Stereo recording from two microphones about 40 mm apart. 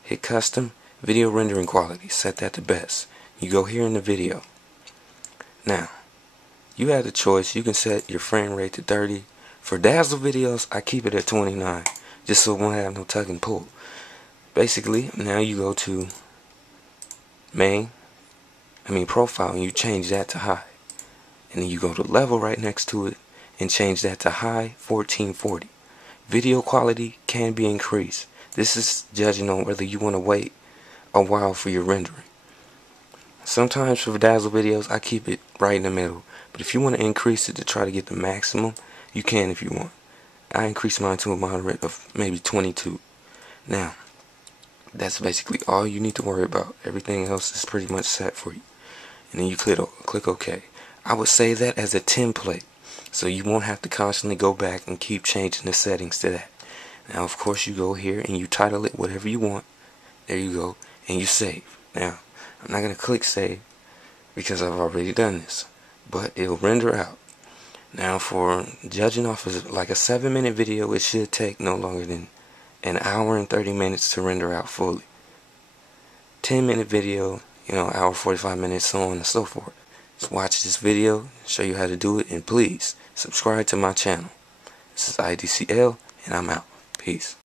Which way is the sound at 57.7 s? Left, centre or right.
Centre.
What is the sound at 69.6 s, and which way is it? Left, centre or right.
Speech, left.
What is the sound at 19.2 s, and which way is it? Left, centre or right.
Speech, left.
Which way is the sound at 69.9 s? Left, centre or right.
Left.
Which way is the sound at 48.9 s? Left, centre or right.
Centre.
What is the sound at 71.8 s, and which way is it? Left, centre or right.
Speech, left.